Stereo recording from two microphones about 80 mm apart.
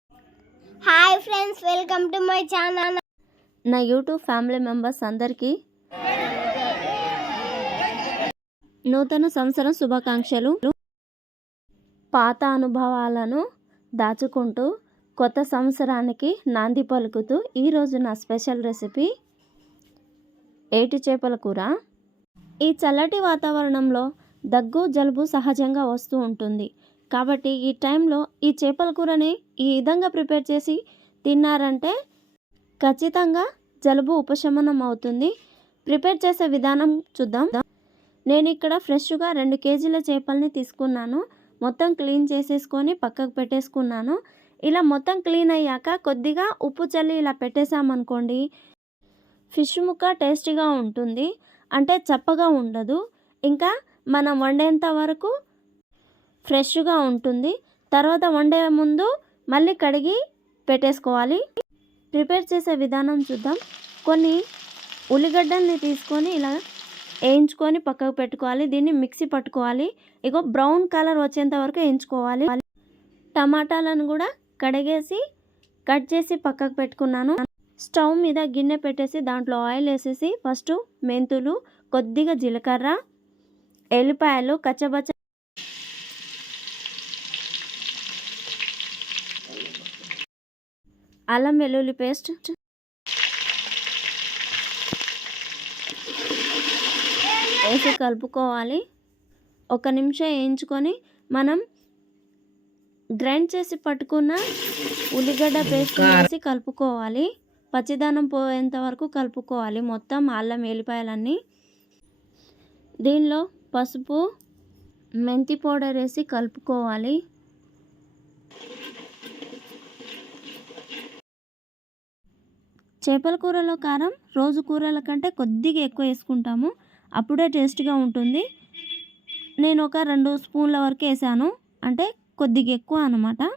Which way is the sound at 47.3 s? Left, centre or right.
Right.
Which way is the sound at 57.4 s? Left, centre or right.
Right.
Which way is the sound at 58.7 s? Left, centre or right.
Centre.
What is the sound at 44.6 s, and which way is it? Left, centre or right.
Speech, centre.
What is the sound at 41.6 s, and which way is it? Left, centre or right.
Speech, right.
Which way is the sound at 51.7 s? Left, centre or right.
Right.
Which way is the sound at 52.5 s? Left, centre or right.
Right.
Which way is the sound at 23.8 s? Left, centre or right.
Right.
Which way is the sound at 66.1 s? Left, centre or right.
Centre.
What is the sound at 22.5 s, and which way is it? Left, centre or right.
Speech, right.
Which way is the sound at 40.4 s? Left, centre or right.
Right.